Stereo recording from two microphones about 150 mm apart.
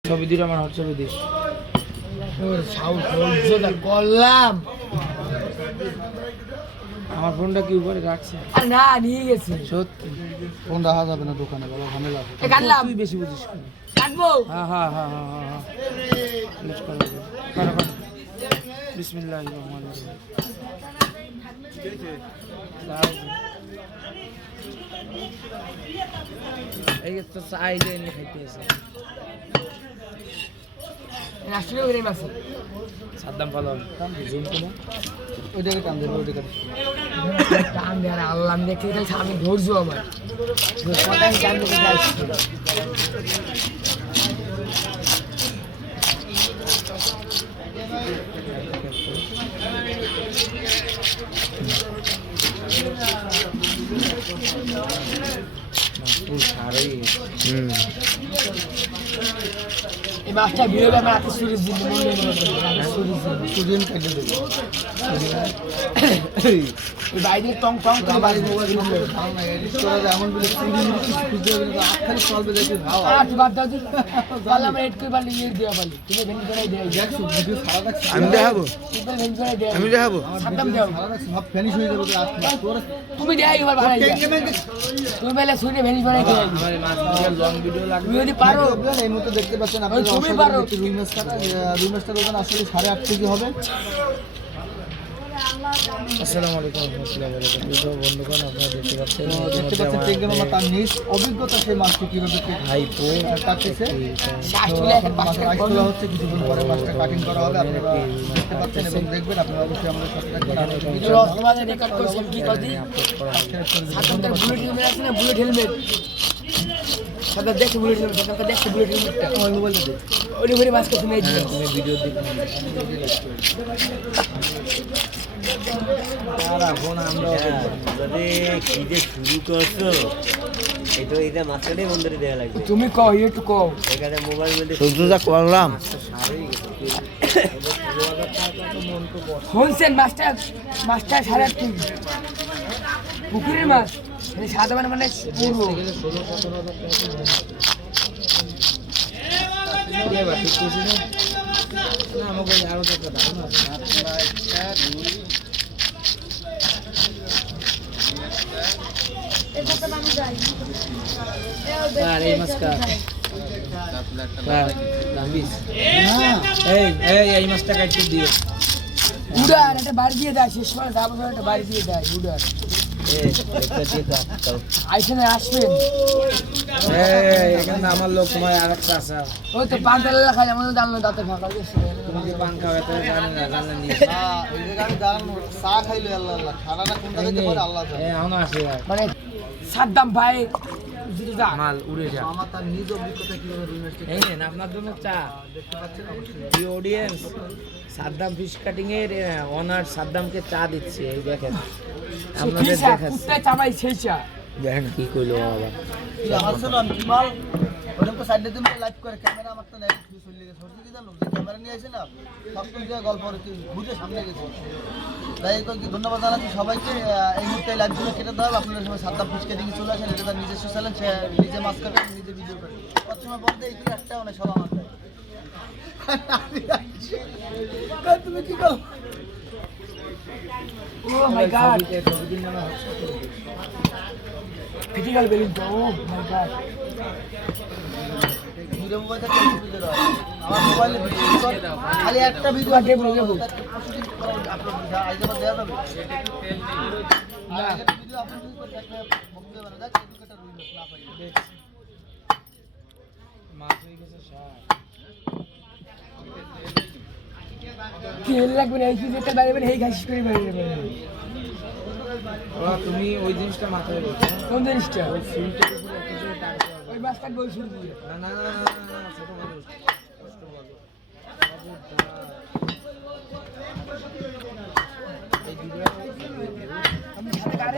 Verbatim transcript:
ছবি দিস আমার হট ছবি দিস করলাম আমার ফোনটা কি উপরে রাখছে না নিয়ে গেছে সত্যি ফোন রাখা যাবে না দোকানে বাবা ঝামেলা আছে কাটলাম তুই বেশি বুঝিস কাটবো হ্যাঁ হ্যাঁ হ্যাঁ হ্যাঁ হ্যাঁ প্লিজ করো করো করো বিসমিল্লাহির রহমানির রহিম এই তো সাইজ এনে খাইতে আছে রাষ্ট্রীয় গরিব আছে সাদ্দাম পালন কাম জুম তো ওইটাকে কাম দেব ওইটাকে কাম দেন আল্লাহ দেখে এটা আমি ধৈর্য আমার কথাই কাম দিতে যাচ্ছি হুম এই মাছটা বিয়েবে আমরা হাতে সুরিজ দিন মনে মনে সুরিজ সুরিজ কেটে দেব এই বাইরে টং টং করে বাড়ি মোবাইল নিয়ে খাও না এই স্টোরে এমন বলে সুরিজ খুঁজে গেলে তো আখালি চলবে দেখি খাও আর বাদ দাও বল আমরা এড করে বালি নিয়ে দেয়া বালি তুমি ভেন করে দেই দেখো ভিডিও সারা দেখ আমি দেখাবো তুমি ভেন করে দেই আমি দেখাবো সাতম দাও সারা দেখ সব ফিনিশ হয়ে যাবে রাত তোর তুমি দেই এবার ভাই তুমি বলে সুরি ভেনিশ বানাই দেই আমার মাছ লং ভিডিও লাগবে যদি পারো এই মতো দেখতে পাচ্ছেন আপনি তুমি পারো রুই মাছটা রুই মাছটা ওখানে আসলে সাড়ে আট কেজি হবে আসসালামু আলাইকুম ওয়া রাহমাতুল্লাহি ওয়া বারাকাতুহু বন্ধুগণ আপনারা দেখতে পাচ্ছেন দেখতে পাচ্ছেন টেকগে মামা তার নিজ অভিজ্ঞতা সেই মাছটি কিভাবে হাইপো কাটতেছে আসলে মাছটা আইসলা হচ্ছে কিছুদিন পরে মাছটা কাটিং করা হবে আপনারা দেখতে পাচ্ছেন এবং দেখবেন আপনারা অবশ্যই আমাদের সাথে থাকবেন আর ভিডিও আমাদের রেকর্ড করছেন কি কাজ সাতটার বুলেট হেলমেট আছে না বুলেট হেলমেট সাদা দেখো বুলেট হেলমেট সাদা দেখো বুলেট হেলমেটটা ওই মোবাইলটা দে ওই মোবাইলে মাছ করতে নাই তুমি ভিডিও দেখো আর এখন আমরা যদি খিদে শুরু করছো এটা এটা মাছটাই বন্ধরে দেয়া লাগবে তুমি কও একটু কও এখানে মোবাইল মধ্যে সুজুজা করলাম হোলসেল মাস্টার মাস্টার সাড়ে আট কেজি পুকুরের মাছ মানে সাদা মানে মানে পুরো ষোলো সতেরো হাজার টাকা ঠিক করছি না না আমাকে আরো একটা ধারণা আছে একটা দুই এটা তো আমি যাই আর এই মাছটা দামিস হ্যাঁ এই এই এই মাছটা কাটতে দিও উড়ার এটা বাড়ি দিয়ে দাও শেষ করে যাবো এটা বাড়ি দিয়ে দাও উড়ার এই একটা দিয়ে দাও আইসেনে আসবেন এই এখানে আমার লোক তোমার আরেকটা আছে ওই তো পান তেল খাই আমাদের জানলো দাঁতে ফাঁকা গেছে তুমি কি পান খাবে তো জানেন না জানেন না হ্যাঁ এই যে আমি দাঁড়ান চা খাইলো আল্লাহ আল্লাহ খানাটা কোন জায়গায় পড়ে আল্লাহ জানে এই এখন আসে মানে সাদ্দাম ভাই জিদা মাল উড়ে যায় আমার তার নিজ অভিজ্ঞতা কিভাবে রুই মাছটা এই নেন আপনার জন্য চা দেখতে পাচ্ছেন অবশ্যই অডিয়েন্স সাদ্দাম ফিশ কাটিং এর ওনার সাদ্দামকে চা দিচ্ছে এই দেখেন আপনাদের দেখাচ্ছি কুত্তা চাবাই সেই চা দেখেন কি কইলো বাবা কি আসলে আমি কি মাল ওরকম তো সাইডে তুমি লাইভ করে ক্যামেরা আমার তো নেট ফিউজ হয়ে গেছে সরজি কি জানো ক্যামেরা নিয়ে আসে না সব কিছু গল্প করে ঘুরে সামনে গেছে তাই কি ধন্যবাদ জানাচ্ছি সবাইকে এই মুহূর্তে লাইভগুলো কেটে দাও আপনারা সবাই সাদ্দাম ফিশ কাটিং এ চলে আসেন এটা তার নিজস্ব চ্যানেল সে নিজে মাছ কাটে নিজে ভিডিও করে কত সময় বলতে এই কি একটা অনেক সব আমার তুমি কি করো Oh my god. Critical balloon. Oh my god. Video মোবাইলটা কেটে দাও আমার মোবাইলে ভিডিও খালি একটা ভিডিও আগে বলে বল আপলোড দিতে আইজে দেয়া যাবে না ভিডিও আপলোড করতে একটা বন্ধ বানা দাও এডুকেটর রুই মাছ না পাই দেখছি মাছ হয়ে গেছে শাক তেল লাগবে না এই যেটা বাইরে এই ঘাস করে বাইরে ওরা তুমি ওই জিনিসটা মাথায় রেখো কোন জিনিসটা ওই সিলটার উপরে একটা করে টাকা ওই মাছটা গোল শুরু দিয়ে না না না না ছোট মানুষ কষ্ট হবে এই ভিডিও আমি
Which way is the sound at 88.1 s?
50° left (ahead or behind).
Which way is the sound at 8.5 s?
50° left (ahead or behind).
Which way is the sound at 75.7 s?
25° left (ahead or behind).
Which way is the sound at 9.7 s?
35° right (ahead or behind).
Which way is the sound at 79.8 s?
Centre (ahead or behind).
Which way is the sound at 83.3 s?
40° left (ahead or behind).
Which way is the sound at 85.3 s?
50° left (ahead or behind).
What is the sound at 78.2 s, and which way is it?
Speech, centre (ahead or behind).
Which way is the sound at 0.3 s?
45° right (ahead or behind).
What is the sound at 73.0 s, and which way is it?
A man's voice, 45° left (ahead or behind).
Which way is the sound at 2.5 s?
40° left (ahead or behind).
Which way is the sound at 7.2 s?
40° right (ahead or behind).